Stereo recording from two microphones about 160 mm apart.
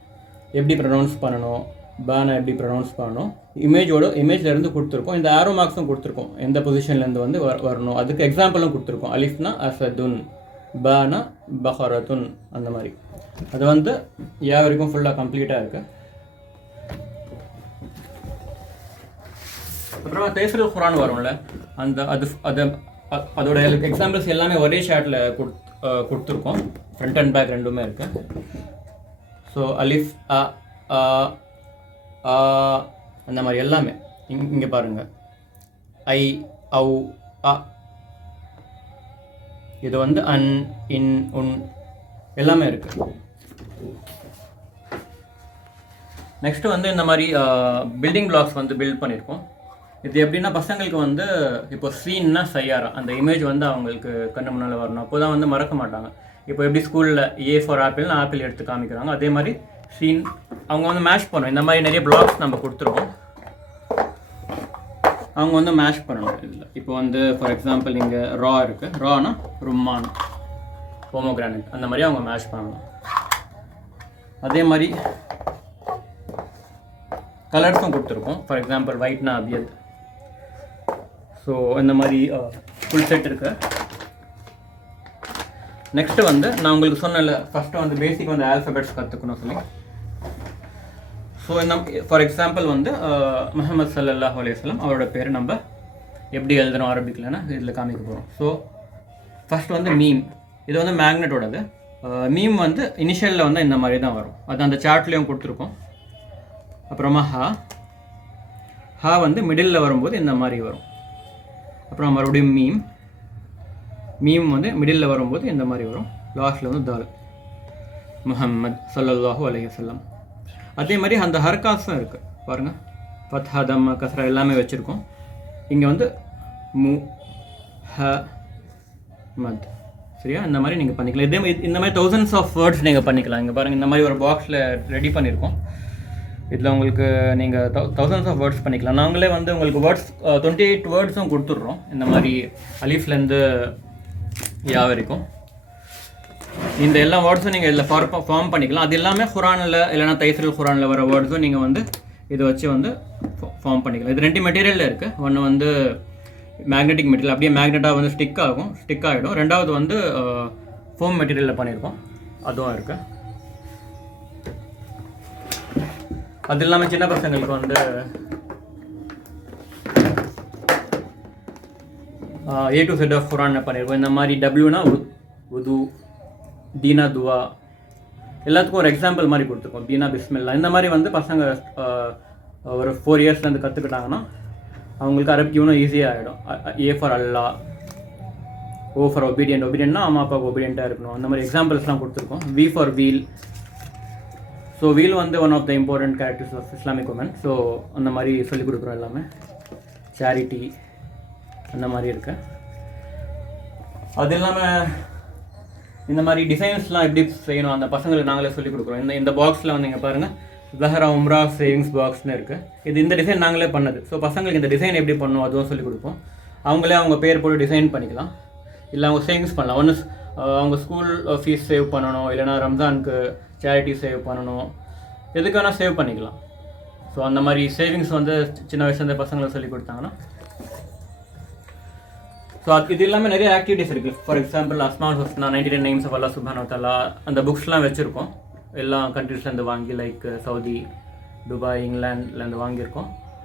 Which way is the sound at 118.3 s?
Centre (ahead or behind).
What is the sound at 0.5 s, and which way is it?
Speech, 40° right (ahead or behind).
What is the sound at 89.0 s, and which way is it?
Speech, 5° left (ahead or behind).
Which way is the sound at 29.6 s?
40° right (ahead or behind).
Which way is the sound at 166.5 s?
10° left (ahead or behind).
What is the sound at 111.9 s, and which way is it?
Speech, 5° right (ahead or behind).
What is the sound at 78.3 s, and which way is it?
Speech, centre (ahead or behind).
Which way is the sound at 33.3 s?
60° right (ahead or behind).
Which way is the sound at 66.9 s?
10° right (ahead or behind).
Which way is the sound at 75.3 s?
10° left (ahead or behind).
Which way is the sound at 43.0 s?
Centre (ahead or behind).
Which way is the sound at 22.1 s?
10° right (ahead or behind).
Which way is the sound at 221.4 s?
5° right (ahead or behind).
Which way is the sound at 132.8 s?
Centre (ahead or behind).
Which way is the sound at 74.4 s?
Centre (ahead or behind).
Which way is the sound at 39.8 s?
55° right (ahead or behind).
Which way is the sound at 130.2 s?
Centre (ahead or behind).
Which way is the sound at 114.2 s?
10° right (ahead or behind).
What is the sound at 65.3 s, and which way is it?
Speech, 5° left (ahead or behind).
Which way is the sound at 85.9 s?
5° right (ahead or behind).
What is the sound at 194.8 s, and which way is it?
Speech, 15° left (ahead or behind).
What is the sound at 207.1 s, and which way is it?
Speech, 10° right (ahead or behind).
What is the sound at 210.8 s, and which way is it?
Speech, 15° right (ahead or behind).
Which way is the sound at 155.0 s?
5° left (ahead or behind).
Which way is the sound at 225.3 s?
5° right (ahead or behind).